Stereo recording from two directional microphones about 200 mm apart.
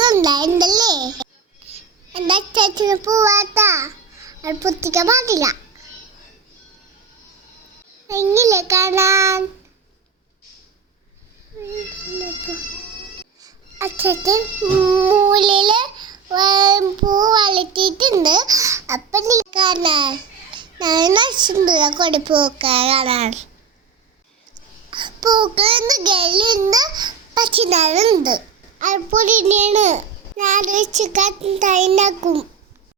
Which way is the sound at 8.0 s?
15° right (ahead or behind).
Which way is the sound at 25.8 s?
20° right (ahead or behind).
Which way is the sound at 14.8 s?
5° right (ahead or behind).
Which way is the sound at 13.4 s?
10° right (ahead or behind).